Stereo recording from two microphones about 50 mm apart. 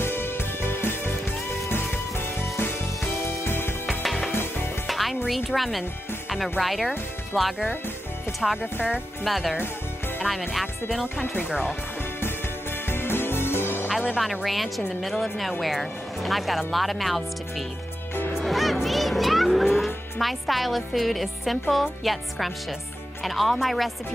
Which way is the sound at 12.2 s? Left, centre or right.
Left.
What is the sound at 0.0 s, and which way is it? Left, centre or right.
Music, left.